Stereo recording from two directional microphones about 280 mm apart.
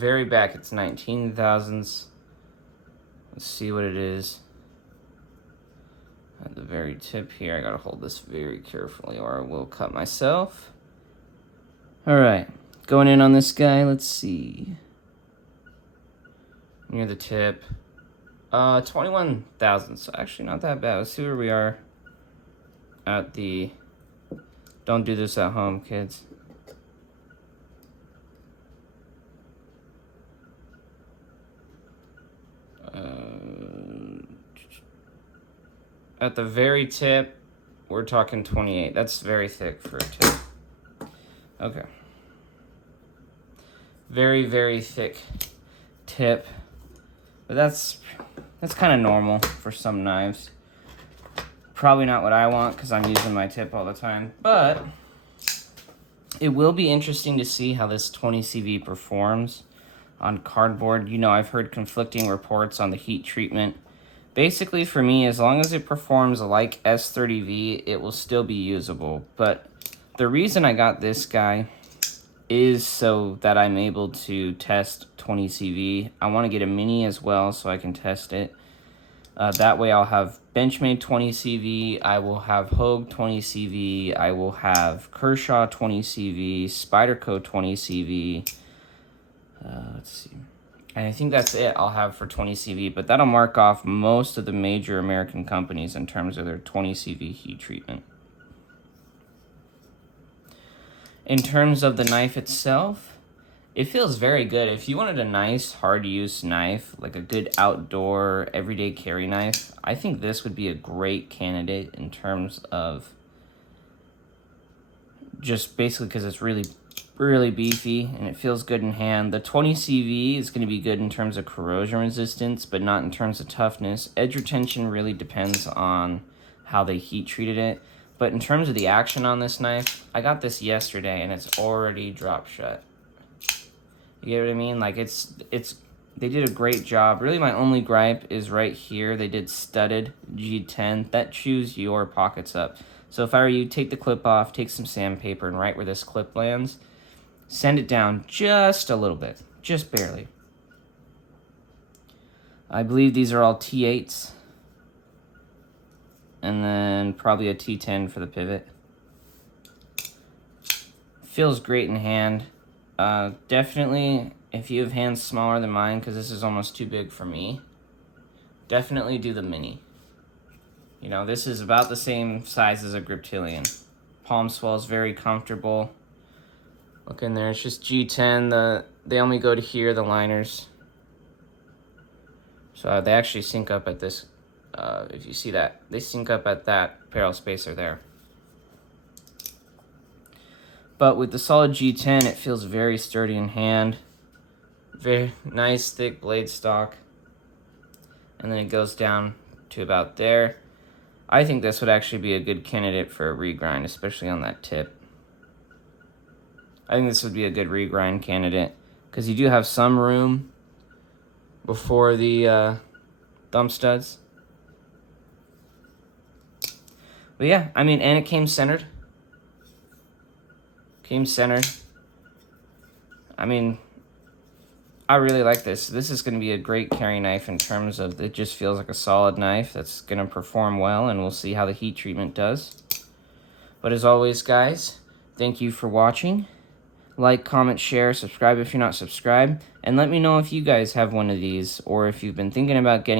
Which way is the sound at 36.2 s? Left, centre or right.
Right.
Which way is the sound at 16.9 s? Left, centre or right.
Right.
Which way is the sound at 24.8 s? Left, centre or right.
Right.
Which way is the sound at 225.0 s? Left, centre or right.
Right.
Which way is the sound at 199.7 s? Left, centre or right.
Right.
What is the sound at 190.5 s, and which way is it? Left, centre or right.
Speech, centre.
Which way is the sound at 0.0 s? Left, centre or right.
Centre.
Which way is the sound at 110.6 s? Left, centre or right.
Centre.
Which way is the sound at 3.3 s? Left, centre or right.
Right.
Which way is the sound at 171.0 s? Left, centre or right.
Right.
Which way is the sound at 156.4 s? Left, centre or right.
Right.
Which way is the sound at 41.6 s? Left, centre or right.
Right.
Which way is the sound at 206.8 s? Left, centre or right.
Right.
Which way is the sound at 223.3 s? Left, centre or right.
Right.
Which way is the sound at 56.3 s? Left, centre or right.
Right.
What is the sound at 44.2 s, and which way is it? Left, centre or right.
Speech, centre.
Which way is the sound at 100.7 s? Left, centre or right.
Right.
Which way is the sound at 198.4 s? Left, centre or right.
Right.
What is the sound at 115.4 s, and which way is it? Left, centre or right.
Speech, centre.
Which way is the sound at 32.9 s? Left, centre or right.
Right.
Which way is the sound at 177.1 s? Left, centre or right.
Centre.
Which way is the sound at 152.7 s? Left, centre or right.
Centre.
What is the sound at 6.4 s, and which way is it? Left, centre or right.
Speech, right.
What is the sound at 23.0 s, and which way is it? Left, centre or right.
Speech, right.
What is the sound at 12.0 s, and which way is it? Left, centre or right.
Speech, centre.